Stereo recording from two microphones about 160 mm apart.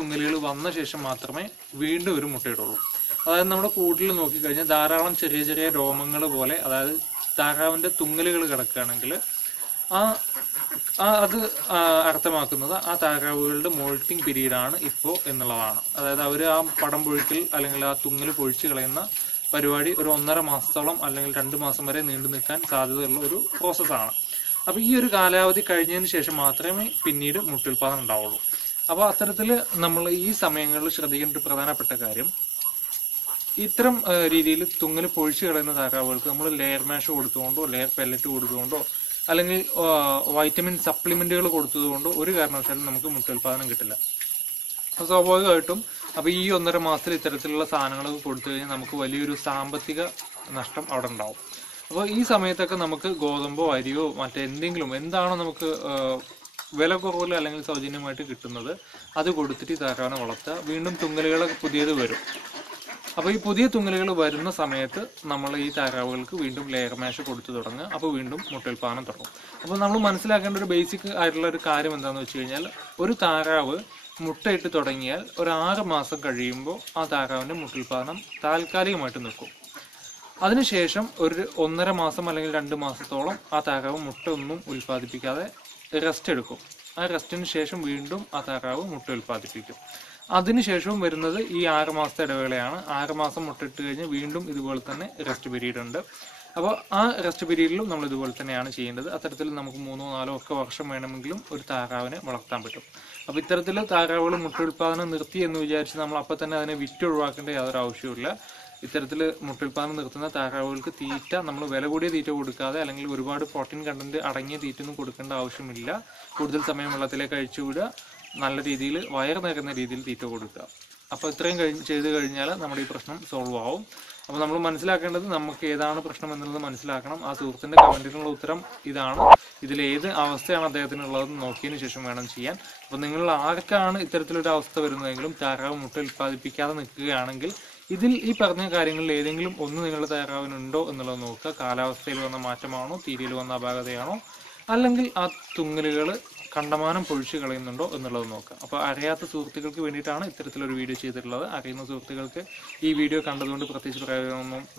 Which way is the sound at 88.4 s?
5° right (ahead or behind).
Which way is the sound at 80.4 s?
5° right (ahead or behind).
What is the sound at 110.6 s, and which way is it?
Speech, 5° right (ahead or behind).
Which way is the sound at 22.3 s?
Centre (ahead or behind).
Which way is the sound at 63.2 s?
5° right (ahead or behind).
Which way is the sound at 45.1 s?
5° right (ahead or behind).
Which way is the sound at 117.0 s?
5° right (ahead or behind).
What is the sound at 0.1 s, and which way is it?
Speech, centre (ahead or behind).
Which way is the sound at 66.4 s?
5° right (ahead or behind).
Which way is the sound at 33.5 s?
5° right (ahead or behind).